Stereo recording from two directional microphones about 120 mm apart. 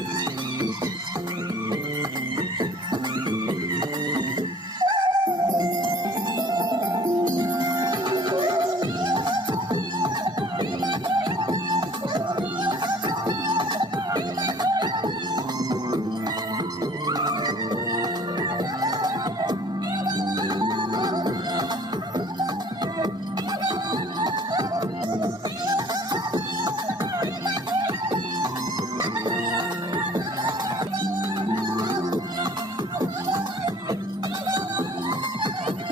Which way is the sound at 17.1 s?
35° right (ahead or behind).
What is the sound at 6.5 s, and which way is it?
Music, 35° right (ahead or behind).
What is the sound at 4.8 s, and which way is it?
Music, 35° right (ahead or behind).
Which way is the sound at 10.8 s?
35° right (ahead or behind).